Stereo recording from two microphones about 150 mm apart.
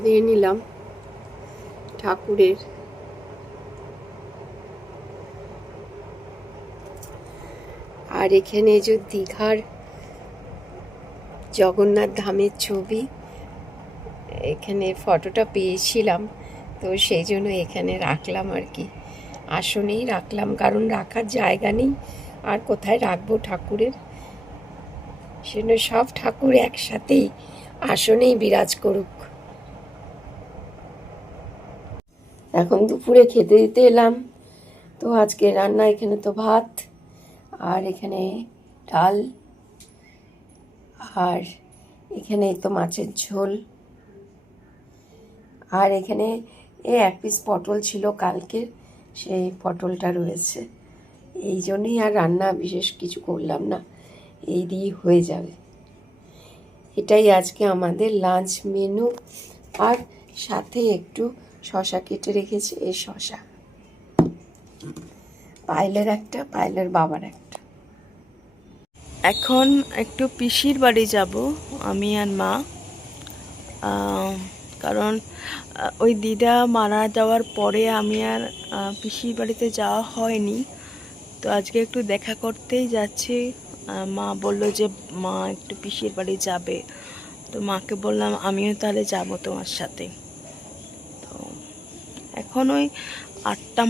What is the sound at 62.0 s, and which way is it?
Speech, 20° right (ahead or behind).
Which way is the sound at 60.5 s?
35° right (ahead or behind).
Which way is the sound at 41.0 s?
15° left (ahead or behind).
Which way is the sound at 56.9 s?
5° left (ahead or behind).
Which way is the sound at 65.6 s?
Centre (ahead or behind).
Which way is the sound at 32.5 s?
10° left (ahead or behind).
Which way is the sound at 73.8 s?
5° left (ahead or behind).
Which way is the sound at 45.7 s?
20° left (ahead or behind).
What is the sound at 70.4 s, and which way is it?
Speech, centre (ahead or behind).